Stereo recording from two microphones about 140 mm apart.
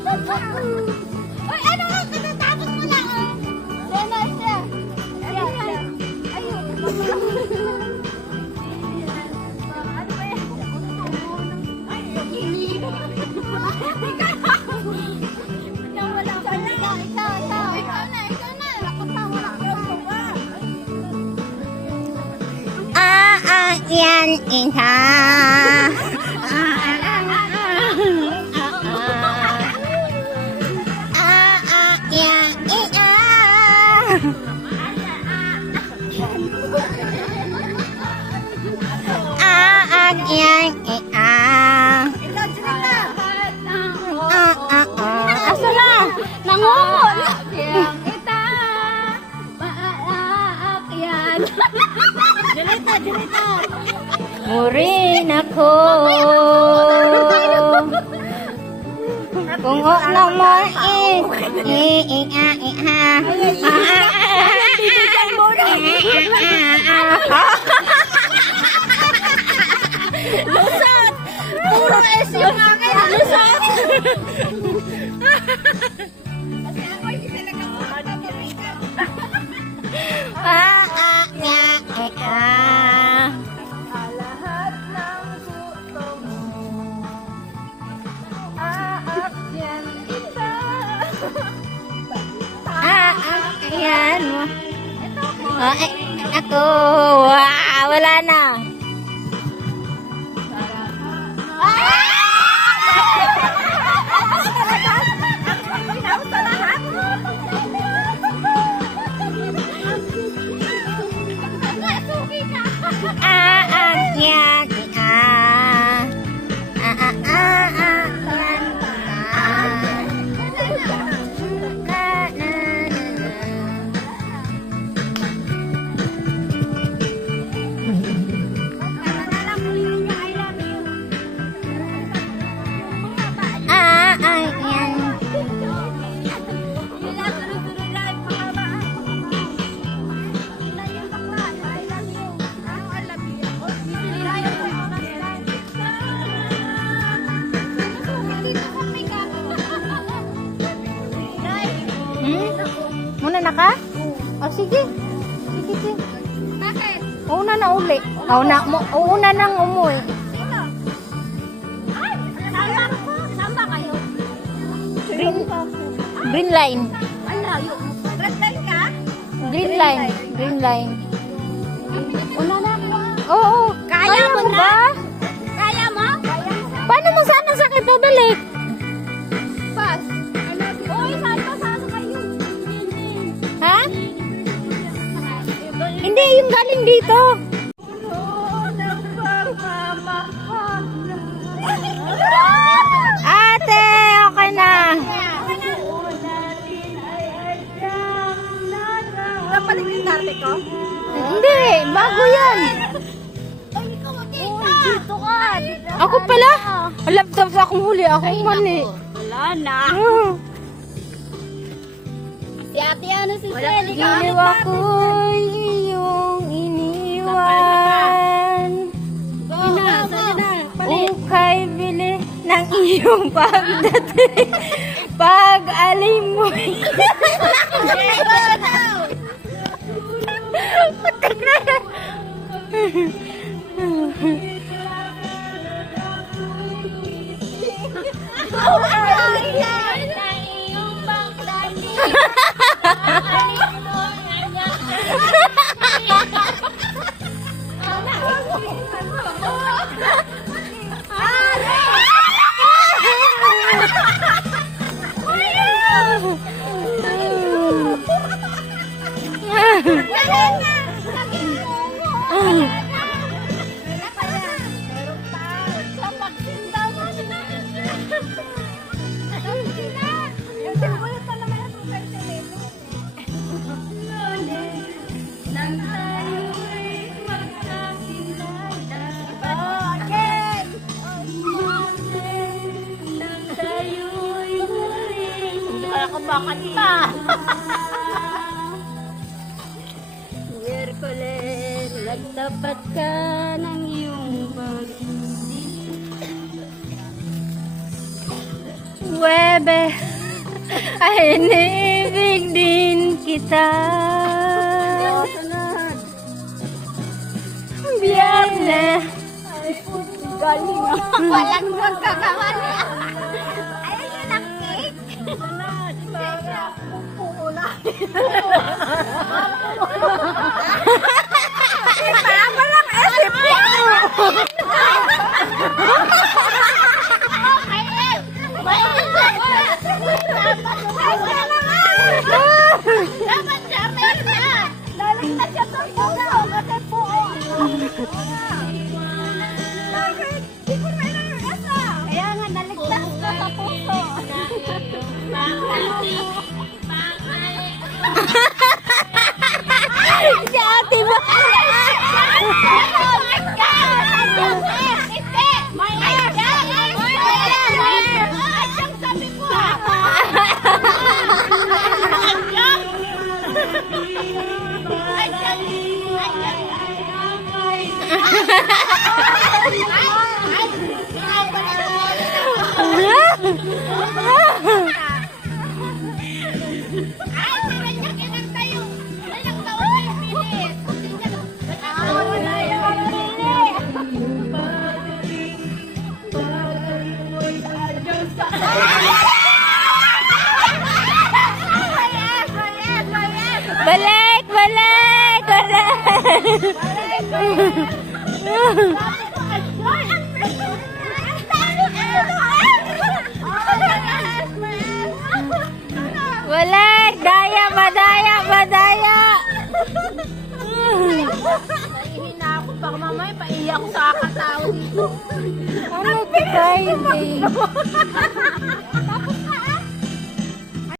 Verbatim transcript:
Uy, ano nga? Katatapos mo lang, oh. Sena, siya. Ayun. Ayun. Ano ba yan? Ay, hindi. Nawala ka na. Ikaw, ikaw, ikaw. Ikaw na, ikaw na. Nakatawa na ka ba? Ah, ah, yan, ina. Yan, eh, ah. Ah, ah, ah. Asa na? Nangungon. Yang ita. Paalaak yan. Julita, Julita. Murin ako. Kung ano mo, eh. Eh, eh, ah, eh, ah. Bibigyan mo na. Lusot! Puro S yung akin! Lusot! Kasi ako hindi talaga pumunta mabigat. Ah, ah, nga, eh, ah. Lahat ng puto mo. Ah, ah, yan, ita. Ah, ah, yan mo. Oh, eh, ako. Wow, wala na. Ah, ah, yan, ah. Ah, ah, ah, ah, yan, ah. Na, na, na, na. Ah, ah, yan. Muna na ka? O oh, sige. Sige, sige. Bakit? Una na uli. Una, una nang umuwi. Sino? Ay, samba. Samba kayo? Green, green line. Ay, layo. Red line ka? Green line. Green line. Una na. Oo. Kaya, Kaya mo na? Ba? Kaya mo? Paano mo sana sakit babalik? Pas. Uy, saan pa sana kayo? Ha? Hindi, yung galing dito. Ate, okay na. Napalit yung dati ko? Hindi, bago yan. Dito ka. Ako pala? Alap, tapos akong huli. Ako mali. Wala na. Si ate ano si Sally. Giliw ako'y iyong iniwan. Ukay bili ng iyong pagdating. Pag-alim mo. Bakit pa? Miyerkules, nagtapat ka ng iyong pag-ibig. Webe, ay inibig din kita. Biyernes, ay puti galing. Walang magkagawa niya. Ayun ang cake. Tama lang eh, si Puno. Dapat siya merda. Daling na siya sa puno. Kasi Puno. Bakit? Di ko na asa. Kaya nga, naligtas ko sa puso. Si ate ba? Balik, balik, balik, daya, badaya, badaya. Naihin na ako, baka mamaya paiyak ko sa kakatao dito. Ano kita, hindi?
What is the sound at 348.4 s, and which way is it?
Snicker, 5° left (ahead or behind).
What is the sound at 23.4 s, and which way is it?
Child singing, 10° right (ahead or behind).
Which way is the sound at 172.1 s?
35° left (ahead or behind).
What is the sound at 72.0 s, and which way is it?
A child's voice, 75° right (ahead or behind).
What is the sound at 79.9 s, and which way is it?
Music, 10° left (ahead or behind).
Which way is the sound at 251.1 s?
5° left (ahead or behind).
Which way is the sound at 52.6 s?
45° left (ahead or behind).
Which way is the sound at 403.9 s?
10° right (ahead or behind).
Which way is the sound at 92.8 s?
15° left (ahead or behind).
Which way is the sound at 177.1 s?
25° right (ahead or behind).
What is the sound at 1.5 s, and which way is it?
Music, 15° left (ahead or behind).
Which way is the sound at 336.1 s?
25° left (ahead or behind).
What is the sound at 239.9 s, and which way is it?
Music, 15° left (ahead or behind).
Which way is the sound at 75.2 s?
90° right.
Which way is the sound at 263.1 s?
55° right (ahead or behind).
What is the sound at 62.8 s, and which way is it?
Music, 20° right (ahead or behind).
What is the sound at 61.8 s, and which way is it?
Music, 30° left (ahead or behind).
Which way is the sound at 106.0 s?
10° right (ahead or behind).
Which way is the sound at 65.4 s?
35° right (ahead or behind).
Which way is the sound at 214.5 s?
40° left (ahead or behind).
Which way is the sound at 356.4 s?
5° left (ahead or behind).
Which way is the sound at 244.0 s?
35° left (ahead or behind).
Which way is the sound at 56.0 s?
25° left (ahead or behind).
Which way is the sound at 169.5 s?
10° right (ahead or behind).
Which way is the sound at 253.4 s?
25° left (ahead or behind).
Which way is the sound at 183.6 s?
20° right (ahead or behind).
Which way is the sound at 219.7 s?
40° left (ahead or behind).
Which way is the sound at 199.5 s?
20° right (ahead or behind).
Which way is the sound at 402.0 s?
5° right (ahead or behind).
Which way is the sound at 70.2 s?
75° right (ahead or behind).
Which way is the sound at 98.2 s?
20° left (ahead or behind).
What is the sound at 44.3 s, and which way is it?
Music, 25° right (ahead or behind).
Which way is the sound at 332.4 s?
20° right (ahead or behind).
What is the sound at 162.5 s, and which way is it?
Music, 25° right (ahead or behind).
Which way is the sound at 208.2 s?
25° left (ahead or behind).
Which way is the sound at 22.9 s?
5° right (ahead or behind).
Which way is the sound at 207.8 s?
Centre (ahead or behind).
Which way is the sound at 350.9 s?
25° left (ahead or behind).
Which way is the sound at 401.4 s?
10° left (ahead or behind).